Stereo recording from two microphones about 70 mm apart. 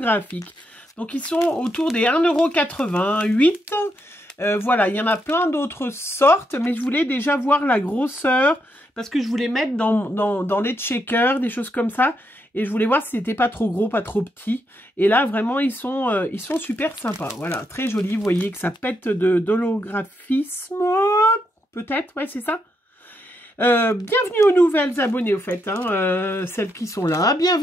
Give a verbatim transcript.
graphiques. Donc, ils sont autour des un euro quatre-vingt-huit. Euh, voilà, il y en a plein d'autres sortes, mais je voulais déjà voir la grosseur parce que je voulais mettre dans, dans, dans les shakers, des choses comme ça. Et je voulais voir si c'était pas trop gros, pas trop petit. Et là, vraiment, ils sont, euh, ils sont super sympas. Voilà, très jolis. Vous voyez que ça pète de d'holographisme. Peut-être, ouais, c'est ça. Euh, bienvenue aux nouvelles abonnées, au fait, hein, euh, celles qui sont là. Bienvenue.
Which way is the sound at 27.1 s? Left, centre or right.
Left.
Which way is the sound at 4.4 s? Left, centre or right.
Left.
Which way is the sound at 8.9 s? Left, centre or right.
Centre.